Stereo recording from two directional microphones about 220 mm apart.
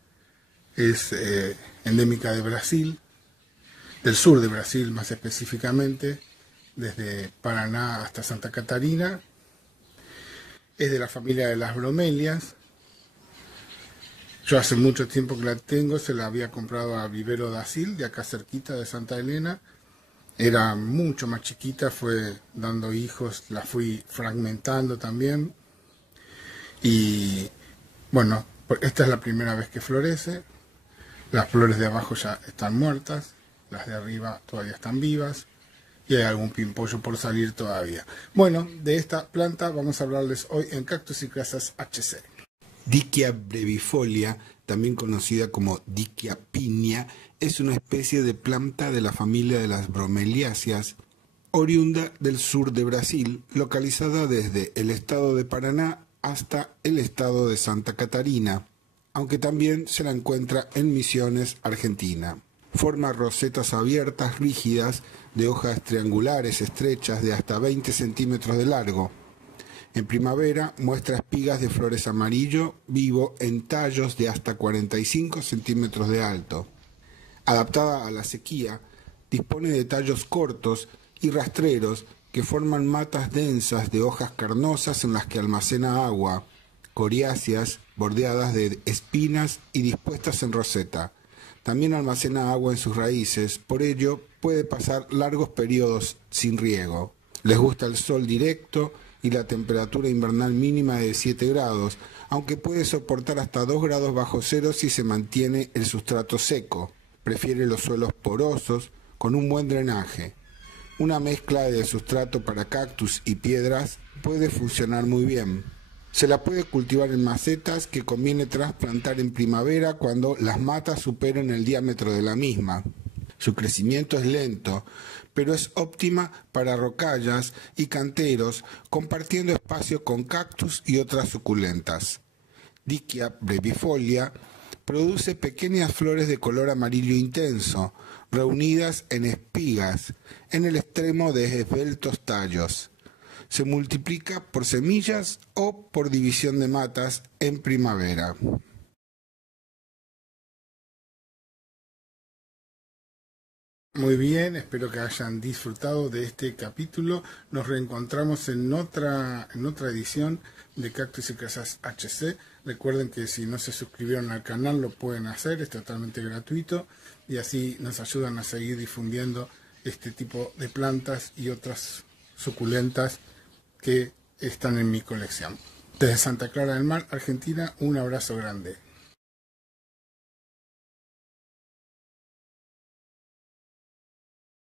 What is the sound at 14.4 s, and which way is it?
Speech, centre (ahead or behind).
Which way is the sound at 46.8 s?
40° right (ahead or behind).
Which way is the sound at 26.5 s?
Centre (ahead or behind).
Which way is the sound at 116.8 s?
40° right (ahead or behind).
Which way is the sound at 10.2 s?
Centre (ahead or behind).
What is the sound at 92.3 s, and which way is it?
Speech, 40° right (ahead or behind).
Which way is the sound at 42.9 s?
40° right (ahead or behind).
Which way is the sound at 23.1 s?
Centre (ahead or behind).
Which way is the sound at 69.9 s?
40° right (ahead or behind).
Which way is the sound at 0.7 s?
Centre (ahead or behind).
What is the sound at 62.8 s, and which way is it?
Speech, 35° right (ahead or behind).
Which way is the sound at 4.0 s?
Centre (ahead or behind).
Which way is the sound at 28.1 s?
Centre (ahead or behind).